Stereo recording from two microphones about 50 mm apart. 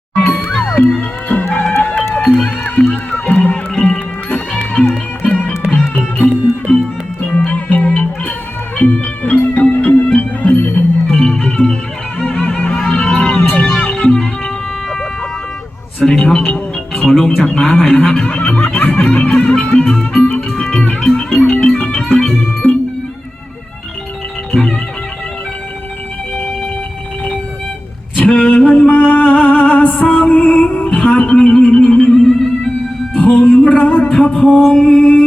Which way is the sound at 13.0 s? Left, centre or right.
Centre.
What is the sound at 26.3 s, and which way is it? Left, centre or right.
Music, centre.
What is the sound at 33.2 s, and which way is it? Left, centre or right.
Music, left.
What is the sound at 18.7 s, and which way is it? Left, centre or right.
Music, left.